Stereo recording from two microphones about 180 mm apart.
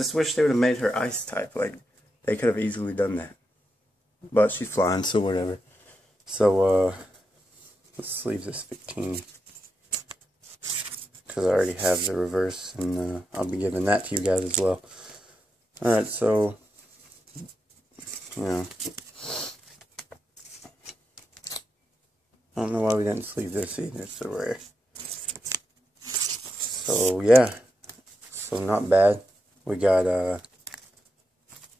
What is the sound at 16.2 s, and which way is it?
Speech, 10° right (ahead or behind).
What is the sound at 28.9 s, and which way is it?
Speech, 10° right (ahead or behind).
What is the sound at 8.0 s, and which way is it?
Speech, 10° right (ahead or behind).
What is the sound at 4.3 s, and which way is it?
Speech, 10° left (ahead or behind).